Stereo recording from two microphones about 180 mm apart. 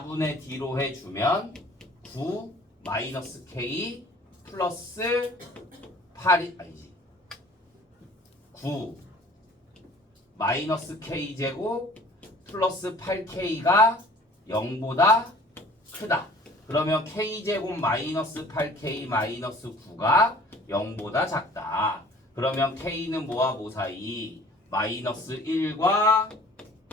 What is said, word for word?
사분의 D로 해주면 구 마이너스 K 플러스 팔이 아니지 구 마이너스 K 제곱 플러스 팔 케이가 영보다 크다. 그러면 K 제곱 마이너스 팔 케이 마이너스 구가 영보다 작다. 그러면 K는 뭐와 뭐 사이? 마이너스 일과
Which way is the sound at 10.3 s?
15° left (ahead or behind).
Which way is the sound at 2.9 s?
15° left (ahead or behind).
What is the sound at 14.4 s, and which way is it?
Speech, 20° left (ahead or behind).